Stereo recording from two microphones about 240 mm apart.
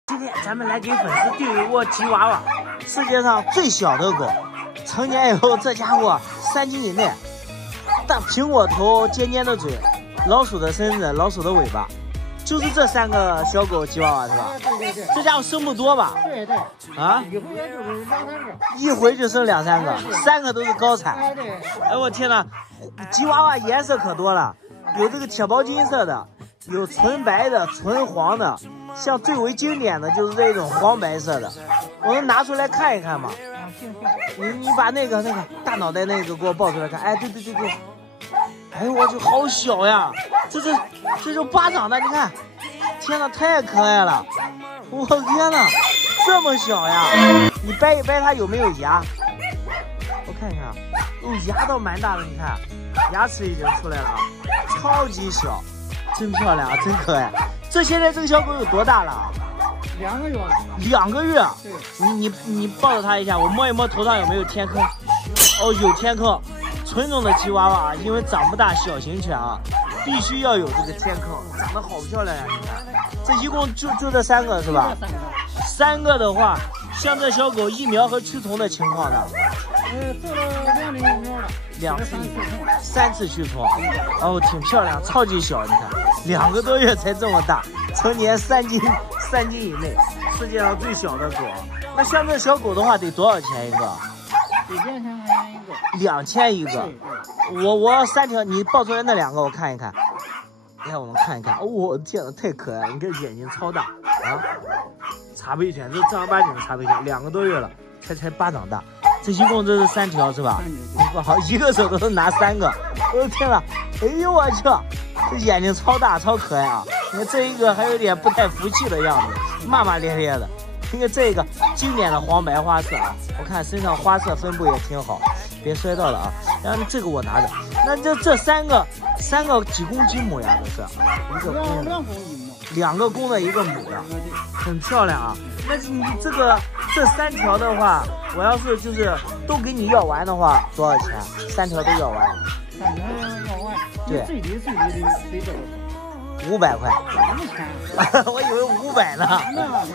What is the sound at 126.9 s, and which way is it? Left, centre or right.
Speech, right.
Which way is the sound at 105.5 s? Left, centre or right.
Centre.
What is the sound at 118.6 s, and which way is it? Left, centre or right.
Speech, centre.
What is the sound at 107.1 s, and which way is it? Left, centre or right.
Speech, centre.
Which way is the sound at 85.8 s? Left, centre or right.
Centre.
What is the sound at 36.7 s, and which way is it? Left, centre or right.
Speech, centre.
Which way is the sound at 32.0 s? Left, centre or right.
Centre.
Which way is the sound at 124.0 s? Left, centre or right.
Centre.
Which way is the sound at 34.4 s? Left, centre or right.
Centre.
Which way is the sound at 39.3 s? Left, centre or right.
Centre.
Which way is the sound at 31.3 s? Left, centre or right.
Centre.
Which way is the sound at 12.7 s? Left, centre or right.
Centre.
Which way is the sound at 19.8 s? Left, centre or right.
Centre.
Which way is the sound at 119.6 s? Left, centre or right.
Centre.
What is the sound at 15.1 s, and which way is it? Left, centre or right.
Speech, centre.